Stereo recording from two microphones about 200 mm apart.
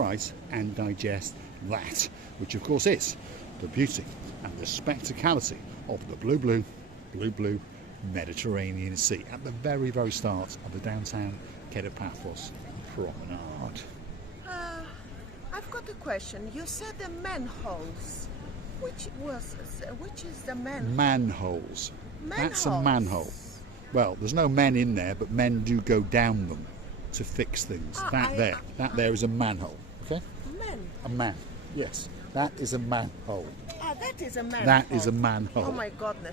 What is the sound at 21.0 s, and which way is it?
A man's voice, 45° right (ahead or behind).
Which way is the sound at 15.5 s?
5° left (ahead or behind).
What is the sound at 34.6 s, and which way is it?
Speech, 55° right (ahead or behind).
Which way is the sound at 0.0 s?
45° right (ahead or behind).